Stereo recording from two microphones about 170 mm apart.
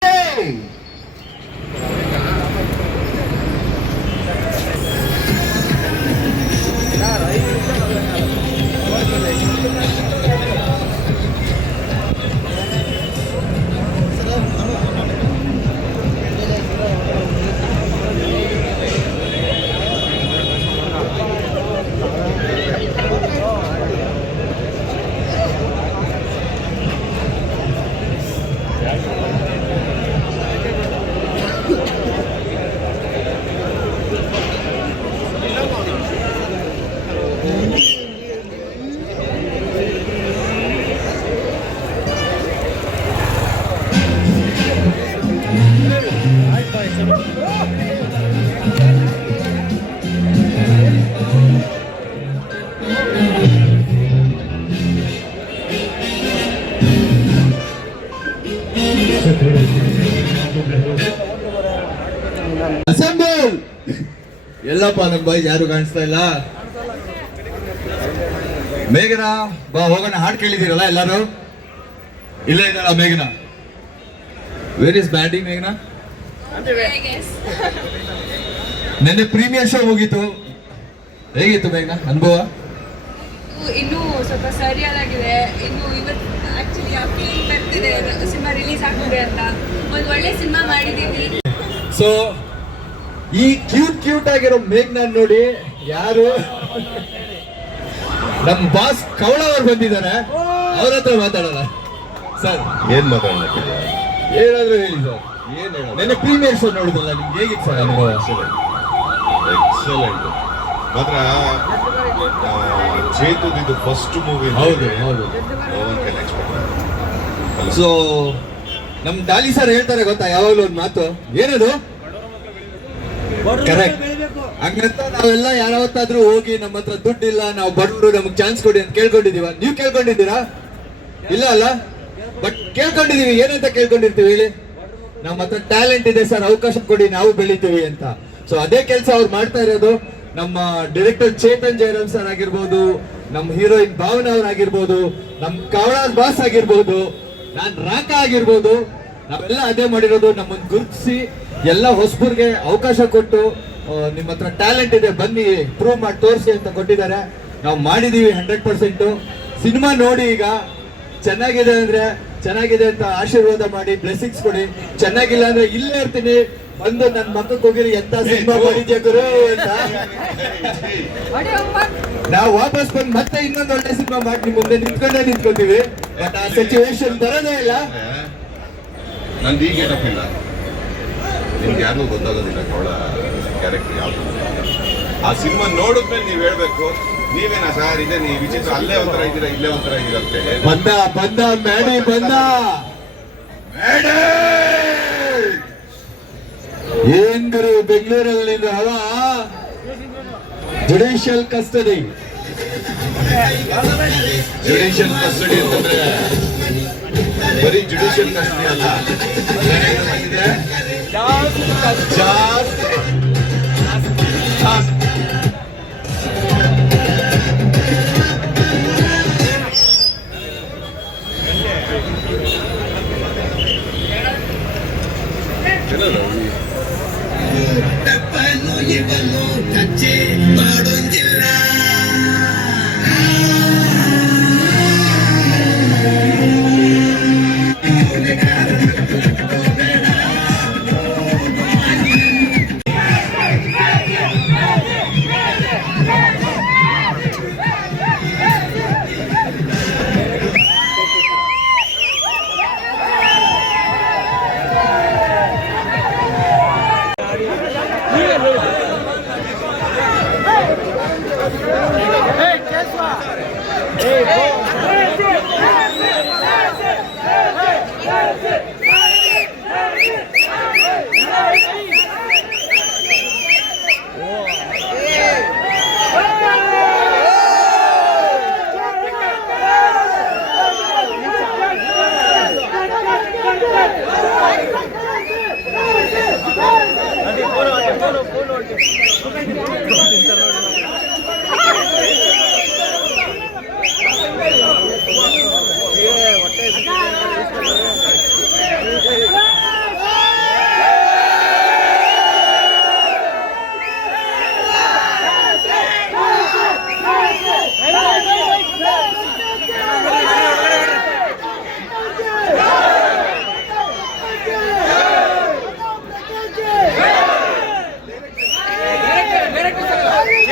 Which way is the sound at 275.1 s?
65° right (ahead or behind).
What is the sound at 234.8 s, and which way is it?
Music, 55° left (ahead or behind).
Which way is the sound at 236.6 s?
40° left (ahead or behind).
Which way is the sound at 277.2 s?
65° right (ahead or behind).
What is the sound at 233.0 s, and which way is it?
Music, 40° left (ahead or behind).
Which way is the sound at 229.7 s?
55° right (ahead or behind).